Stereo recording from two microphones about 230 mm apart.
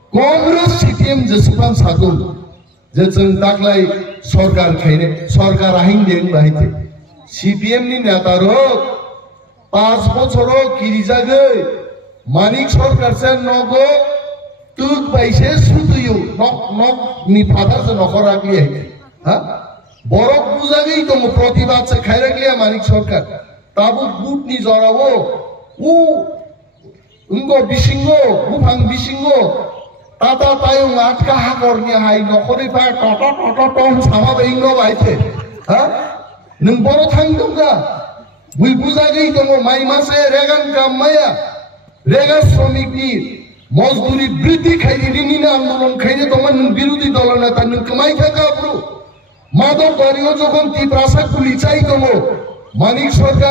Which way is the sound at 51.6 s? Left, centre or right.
Right.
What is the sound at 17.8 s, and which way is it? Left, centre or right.
A man's voice, right.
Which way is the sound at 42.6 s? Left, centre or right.
Right.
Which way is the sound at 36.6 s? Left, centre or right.
Right.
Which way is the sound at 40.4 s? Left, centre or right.
Right.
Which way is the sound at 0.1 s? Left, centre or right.
Right.